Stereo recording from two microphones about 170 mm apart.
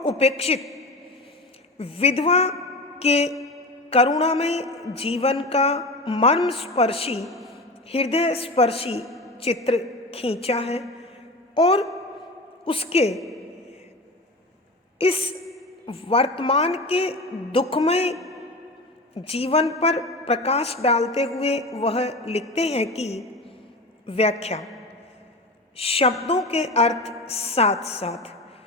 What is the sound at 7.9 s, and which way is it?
A woman's voice, 35° left (ahead or behind).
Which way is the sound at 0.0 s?
40° left (ahead or behind).